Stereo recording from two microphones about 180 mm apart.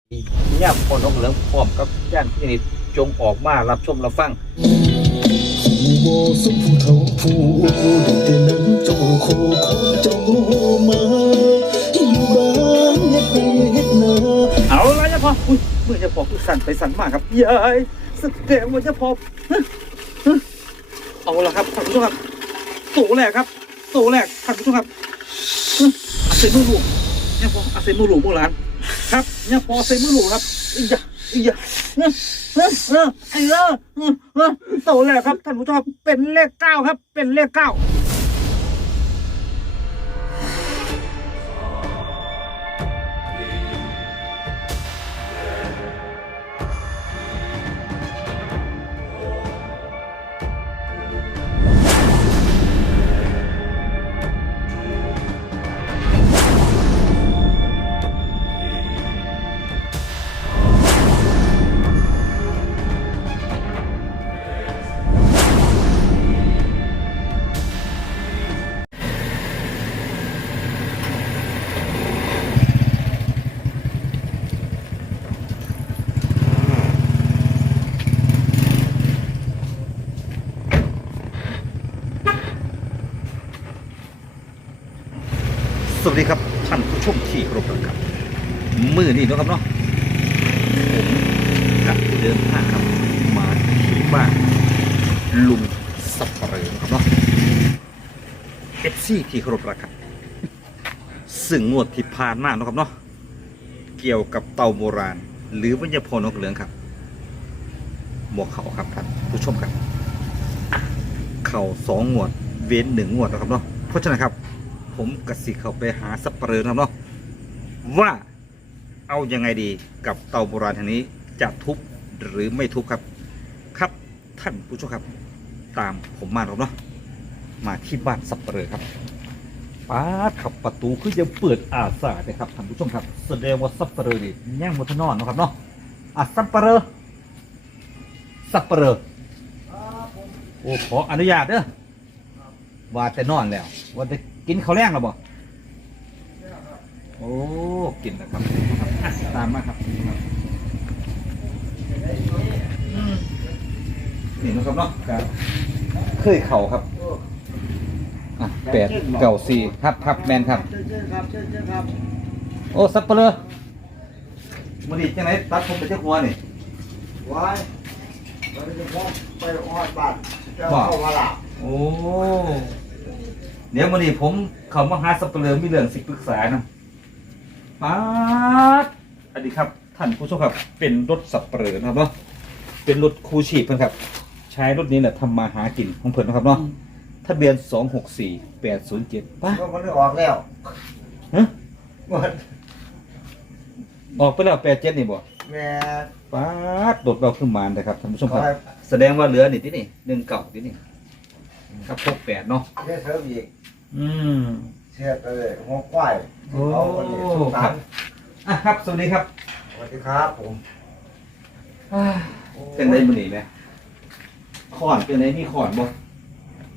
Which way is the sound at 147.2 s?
20° right (ahead or behind).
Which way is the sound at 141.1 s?
10° right (ahead or behind).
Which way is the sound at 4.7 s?
30° left (ahead or behind).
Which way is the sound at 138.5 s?
10° right (ahead or behind).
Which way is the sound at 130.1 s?
5° left (ahead or behind).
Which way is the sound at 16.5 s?
10° right (ahead or behind).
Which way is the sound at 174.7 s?
5° right (ahead or behind).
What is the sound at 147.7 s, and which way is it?
Speech, 5° right (ahead or behind).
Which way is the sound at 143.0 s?
10° right (ahead or behind).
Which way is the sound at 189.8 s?
5° right (ahead or behind).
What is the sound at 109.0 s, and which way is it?
Vehicle, centre (ahead or behind).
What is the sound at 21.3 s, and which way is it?
Speech, centre (ahead or behind).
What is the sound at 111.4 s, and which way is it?
A man's voice, 5° right (ahead or behind).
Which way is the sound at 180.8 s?
15° left (ahead or behind).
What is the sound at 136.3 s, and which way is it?
Speech, centre (ahead or behind).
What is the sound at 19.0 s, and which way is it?
Speech, 10° right (ahead or behind).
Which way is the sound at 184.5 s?
30° left (ahead or behind).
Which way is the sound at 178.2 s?
5° right (ahead or behind).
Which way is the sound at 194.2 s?
35° left (ahead or behind).